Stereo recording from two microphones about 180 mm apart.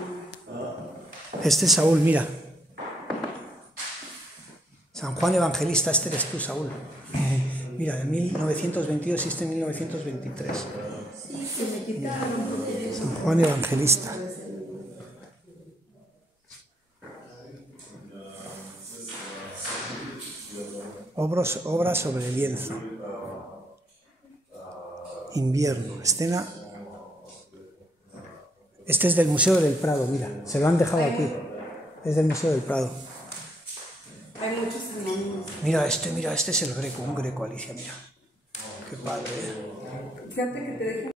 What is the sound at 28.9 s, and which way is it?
A man's voice, 10° right (ahead or behind).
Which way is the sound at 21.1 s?
15° right (ahead or behind).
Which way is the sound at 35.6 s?
5° left (ahead or behind).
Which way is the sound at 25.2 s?
20° right (ahead or behind).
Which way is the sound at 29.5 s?
15° left (ahead or behind).